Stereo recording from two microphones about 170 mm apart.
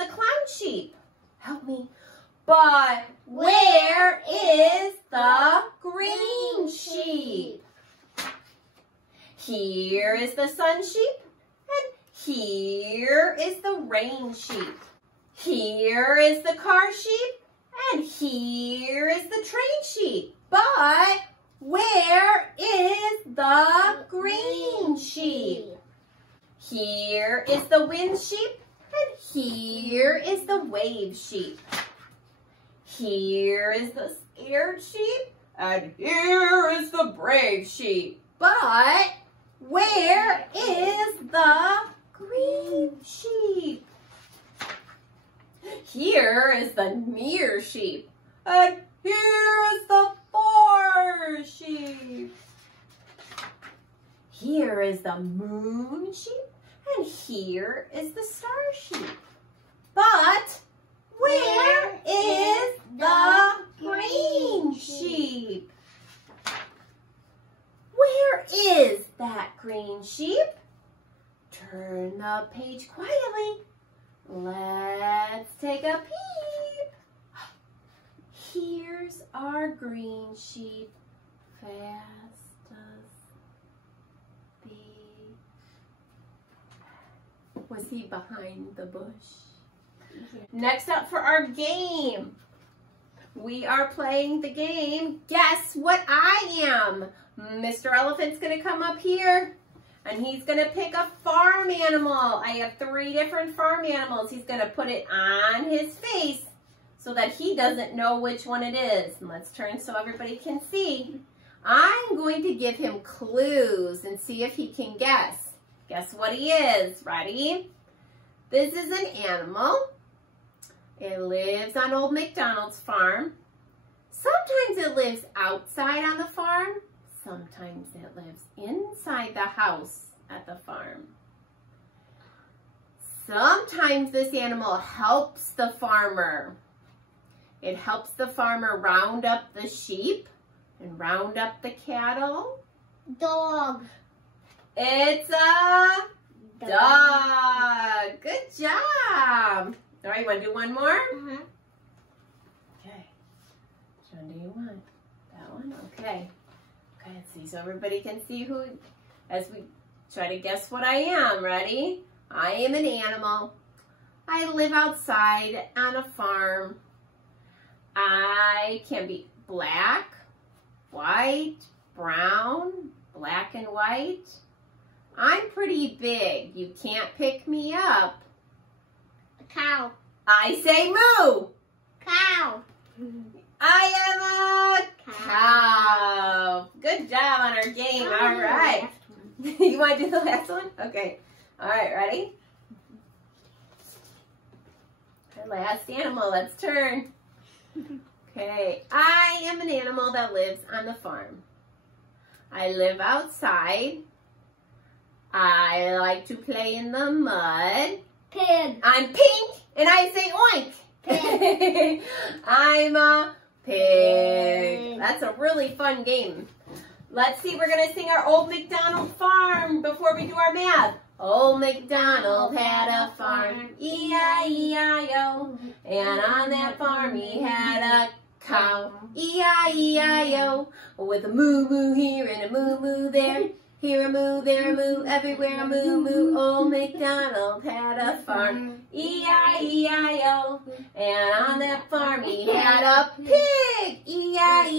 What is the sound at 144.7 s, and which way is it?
A woman's voice, 15° right (ahead or behind).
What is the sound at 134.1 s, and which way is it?
A woman's voice, 15° right (ahead or behind).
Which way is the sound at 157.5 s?
15° right (ahead or behind).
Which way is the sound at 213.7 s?
15° right (ahead or behind).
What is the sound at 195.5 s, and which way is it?
Speech, 15° right (ahead or behind).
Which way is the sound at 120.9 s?
15° right (ahead or behind).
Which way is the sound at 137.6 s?
15° right (ahead or behind).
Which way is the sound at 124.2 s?
15° right (ahead or behind).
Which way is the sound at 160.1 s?
15° right (ahead or behind).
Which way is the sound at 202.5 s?
15° right (ahead or behind).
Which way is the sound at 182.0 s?
Centre (ahead or behind).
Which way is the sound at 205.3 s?
15° right (ahead or behind).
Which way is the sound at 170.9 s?
15° right (ahead or behind).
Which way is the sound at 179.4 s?
Centre (ahead or behind).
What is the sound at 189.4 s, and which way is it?
Speech, 15° right (ahead or behind).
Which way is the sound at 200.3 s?
15° right (ahead or behind).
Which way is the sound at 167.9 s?
10° right (ahead or behind).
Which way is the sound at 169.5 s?
10° right (ahead or behind).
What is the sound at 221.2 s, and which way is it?
A child's voice, 15° right (ahead or behind).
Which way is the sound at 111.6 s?
15° right (ahead or behind).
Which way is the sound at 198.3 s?
15° right (ahead or behind).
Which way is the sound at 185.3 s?
15° right (ahead or behind).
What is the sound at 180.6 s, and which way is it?
Speech, 10° right (ahead or behind).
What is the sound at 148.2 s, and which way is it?
A woman's voice, 10° right (ahead or behind).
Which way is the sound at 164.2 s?
15° right (ahead or behind).